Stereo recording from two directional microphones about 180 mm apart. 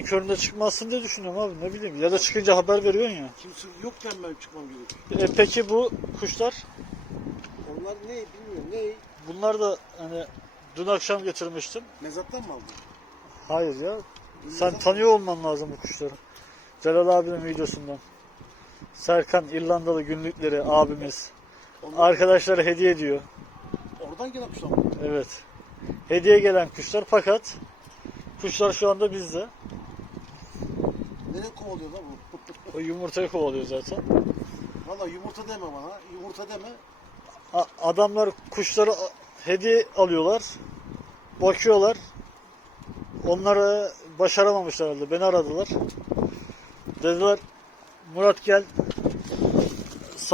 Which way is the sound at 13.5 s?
15° left (ahead or behind).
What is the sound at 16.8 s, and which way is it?
Speech, 15° left (ahead or behind).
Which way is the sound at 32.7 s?
5° left (ahead or behind).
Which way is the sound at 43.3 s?
15° left (ahead or behind).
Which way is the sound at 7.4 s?
60° left (ahead or behind).